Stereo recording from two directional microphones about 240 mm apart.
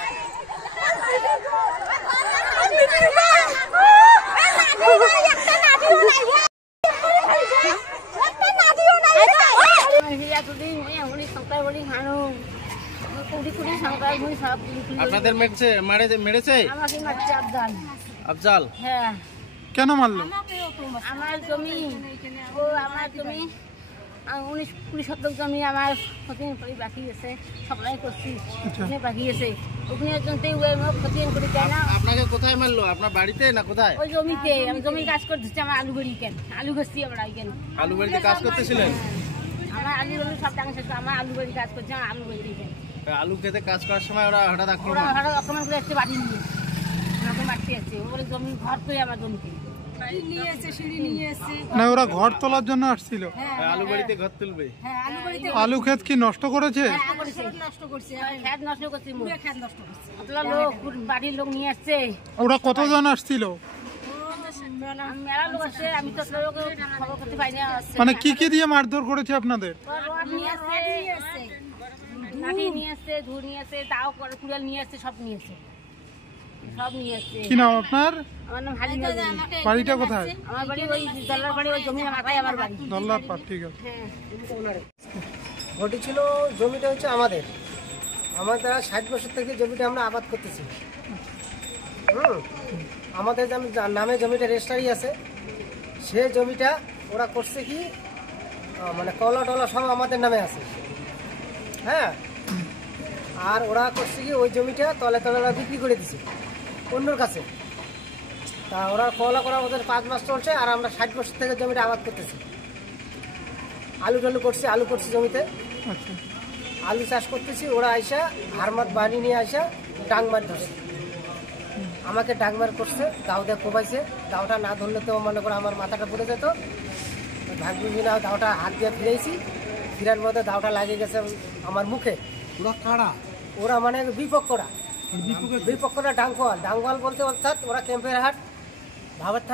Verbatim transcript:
আপনাদের মেরেছে মেরেছে আমাকে মারছে আফজাল আফজাল হ্যাঁ কেন মারলো আমার জমি ও আমার জমি উনিশ কুড়ি শতক জমি আমার ক্ষতিন করে বাকি আছে সাপ্লাই করছি ওখানে বাকি আছে ওখানে জনতেই ওই ক্ষতিন করে যায় না আপনাকে কোথায় মারলো আপনার বাড়িতে না কোথায় ওই জমিতে আমি জমি কাজ করতেছি আমার আলু বাড়ি কেন আলু গাছছি আমরা কেন আলু বাড়িতে কাজ করতেছিলেন আমার আলু বাড়ি সব টাকা শেষ আমার আলু বাড়ি কাজ করছি আলু বাড়ি কেন আলু খেতে কাজ করার সময় ওরা হঠাৎ আক্রমণ ওরা হঠাৎ আক্রমণ করে আসছে বাড়ি নিয়ে আমাকে মারতে আসছে ওরা জমি ঘর করে আমার জমিতে নিয়ে এসে সিঁড়ি নিয়ে এসে না ওরা ঘর তোলার জন্য আসছিল আলু বাড়িতে ঘর তুলবে হ্যাঁ আলু বাড়িতে আলু ক্ষেত কি নষ্ট করেছে নষ্ট করছে ক্ষেত নষ্ট করছে পুরো ক্ষেত নষ্ট করছে আপনারা লোক বাড়ির লোক নিয়ে আসছে ওরা কতজন আসছিল মেলা লোক আসছে আমি তো লোক খবর করতে পাই না মানে কি কি দিয়ে মারধর করেছে আপনাদের রড নিয়ে আসছে লাঠি নিয়ে আসছে ধুর নিয়ে আসছে তাও কুড়াল নিয়ে আসছে সব নিয়ে আসছে সব নিয়ে আসছে কি নাম আপনার আমার নাম হালিমা বাড়িটা কোথায় আমার বাড়ি ওই দল্লার বাড়ি ওই জমি মাথায় আমার বাড়ি দল্লার পার ঠিক আছে হ্যাঁ ঘটেছিল জমিটা হচ্ছে আমাদের আমাদের ষাট বছর থেকে জমিটা আমরা আবাদ করতেছি হুম আমাদের নামে জমিটা রেজিস্ট্রারি আছে সে জমিটা ওরা করছে কি মানে কলা টলা সব আমাদের নামে আছে হ্যাঁ আর ওরা করছে কি ওই জমিটা তলে তলে বিক্রি করে দিছে অন্যর কাছে তা ওরা কলা করা ওদের পাঁচ মাস চলছে আর আমরা ষাট বছর থেকে জমিটা আবাদ করতেছি আলু টালু করছি আলু করছি জমিতে আলু চাষ করতেছি ওরা আইসা হারমাত বাড়ি নিয়ে আইসা ডাংমার ধরছে আমাকে ডাংমার করছে দাও দিয়ে কোবাইছে দাওটা না ধরলে তো মনে করে আমার মাথাটা পড়ে যেত ভাগ্য না দাওটা হাত দিয়ে ফিরেছি ফিরার মধ্যে দাওটা লাগিয়ে গেছে আমার মুখে ওরা কারা ওরা মানে বিপক্ষরা বিপক্ষরা ডাঙ্গোয়াল ডাঙ্গোয়াল বলতে অর্থাৎ ওরা ক্যাম্পের হাট ভাবের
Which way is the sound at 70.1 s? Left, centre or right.
Centre.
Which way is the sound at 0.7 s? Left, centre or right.
Centre.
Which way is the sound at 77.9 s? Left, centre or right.
Centre.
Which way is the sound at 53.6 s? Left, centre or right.
Left.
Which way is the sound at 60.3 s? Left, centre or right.
Centre.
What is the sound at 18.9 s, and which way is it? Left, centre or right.
Speech, centre.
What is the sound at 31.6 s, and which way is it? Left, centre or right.
Speech, left.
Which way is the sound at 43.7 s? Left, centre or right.
Left.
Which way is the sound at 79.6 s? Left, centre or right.
Centre.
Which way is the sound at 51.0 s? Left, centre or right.
Centre.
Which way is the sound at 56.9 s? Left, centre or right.
Centre.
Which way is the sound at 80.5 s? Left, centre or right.
Centre.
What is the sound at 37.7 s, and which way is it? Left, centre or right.
Speech, left.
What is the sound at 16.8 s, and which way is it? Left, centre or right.
Speech, centre.